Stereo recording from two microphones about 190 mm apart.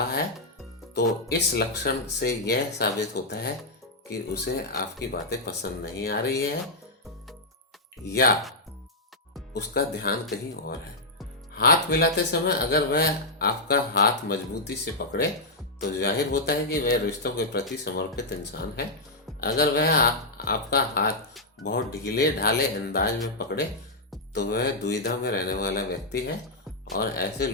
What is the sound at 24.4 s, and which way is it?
Speech, 60° left (ahead or behind).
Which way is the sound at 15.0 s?
55° left (ahead or behind).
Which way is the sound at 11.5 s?
55° left (ahead or behind).